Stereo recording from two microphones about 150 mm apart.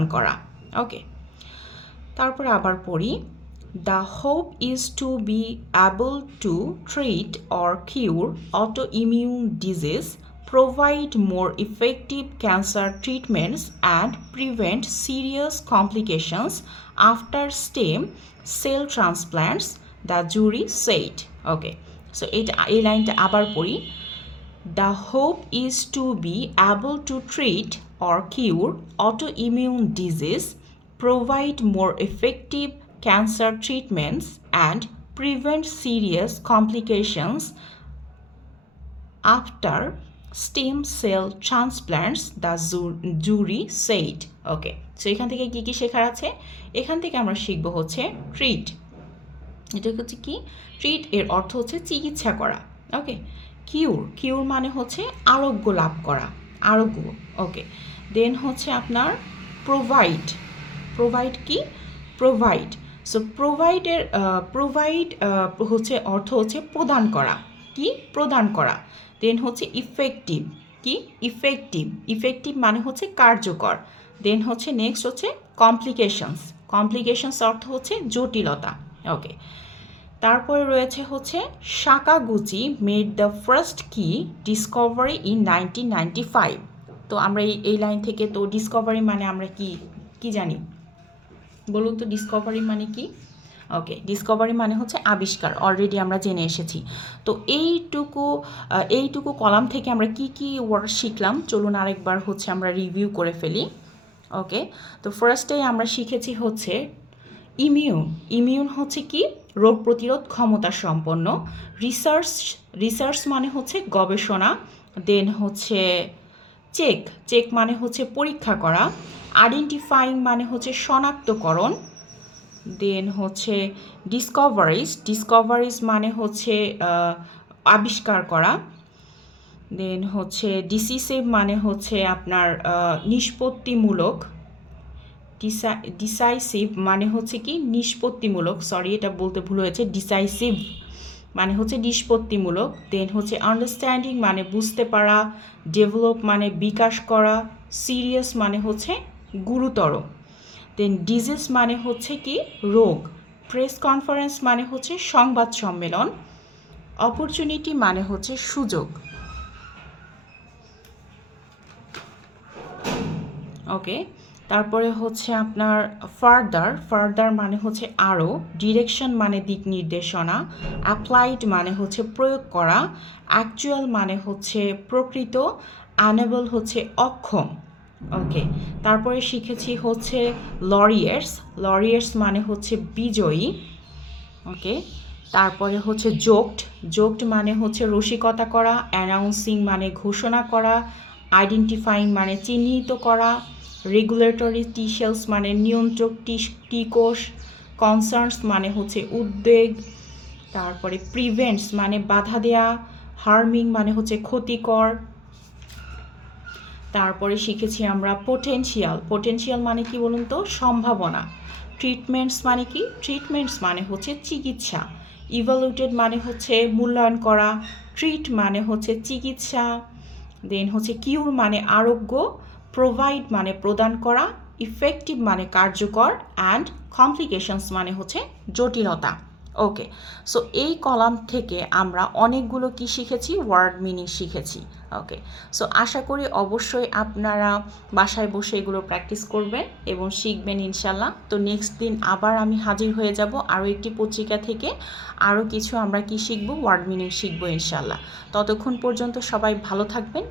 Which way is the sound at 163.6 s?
45° left (ahead or behind).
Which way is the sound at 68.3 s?
45° left (ahead or behind).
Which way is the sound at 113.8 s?
50° left (ahead or behind).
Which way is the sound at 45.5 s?
50° left (ahead or behind).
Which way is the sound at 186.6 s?
50° left (ahead or behind).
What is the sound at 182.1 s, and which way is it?
Speech, 50° left (ahead or behind).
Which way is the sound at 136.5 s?
45° left (ahead or behind).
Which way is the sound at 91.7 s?
55° left (ahead or behind).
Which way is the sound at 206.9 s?
45° left (ahead or behind).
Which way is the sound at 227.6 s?
45° left (ahead or behind).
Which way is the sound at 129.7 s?
40° left (ahead or behind).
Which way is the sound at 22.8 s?
45° left (ahead or behind).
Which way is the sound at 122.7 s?
40° left (ahead or behind).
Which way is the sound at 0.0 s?
45° left (ahead or behind).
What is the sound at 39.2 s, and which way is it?
Speech, 45° left (ahead or behind).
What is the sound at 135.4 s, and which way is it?
Speech, 45° left (ahead or behind).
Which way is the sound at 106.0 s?
45° left (ahead or behind).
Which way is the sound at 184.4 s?
35° left (ahead or behind).